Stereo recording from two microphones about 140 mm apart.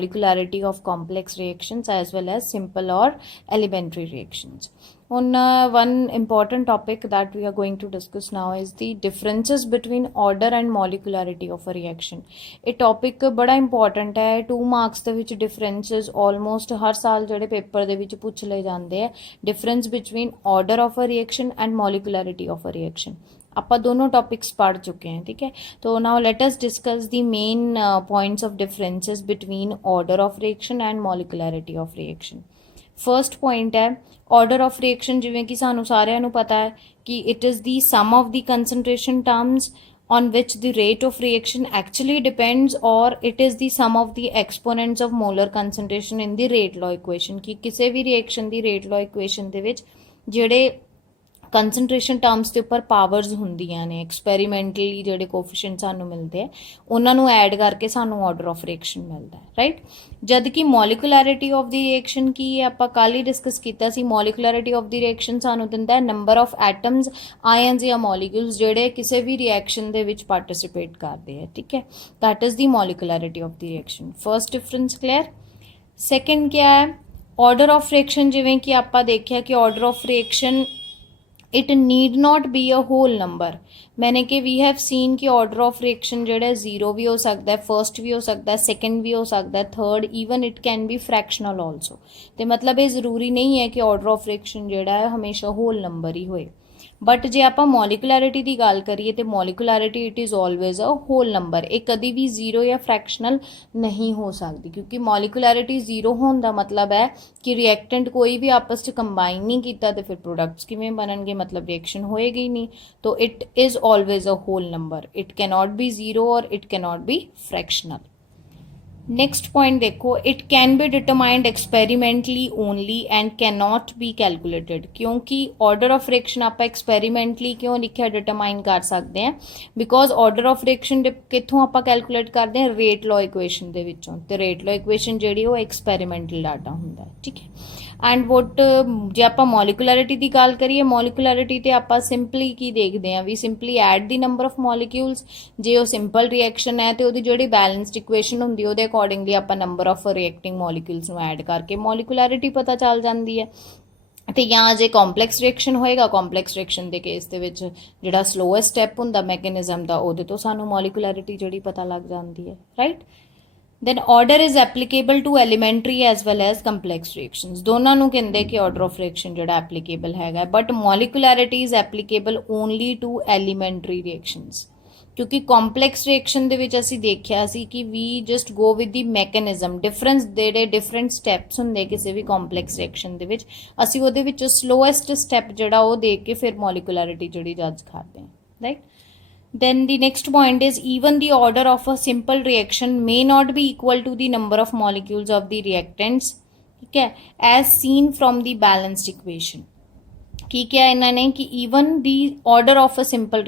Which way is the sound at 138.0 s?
45° left (ahead or behind).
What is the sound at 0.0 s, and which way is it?
Speech, 35° left (ahead or behind).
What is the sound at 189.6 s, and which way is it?
A woman's voice, 50° left (ahead or behind).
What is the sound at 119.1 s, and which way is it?
A woman's voice, 45° left (ahead or behind).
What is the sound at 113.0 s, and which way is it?
Speech, 40° left (ahead or behind).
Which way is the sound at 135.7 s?
45° left (ahead or behind).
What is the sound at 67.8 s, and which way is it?
A woman's voice, 35° left (ahead or behind).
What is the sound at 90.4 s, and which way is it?
A woman's voice, 40° left (ahead or behind).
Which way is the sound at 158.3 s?
35° left (ahead or behind).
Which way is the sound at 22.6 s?
40° left (ahead or behind).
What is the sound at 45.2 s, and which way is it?
A woman's voice, 40° left (ahead or behind).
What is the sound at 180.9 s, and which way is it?
A woman's voice, 40° left (ahead or behind).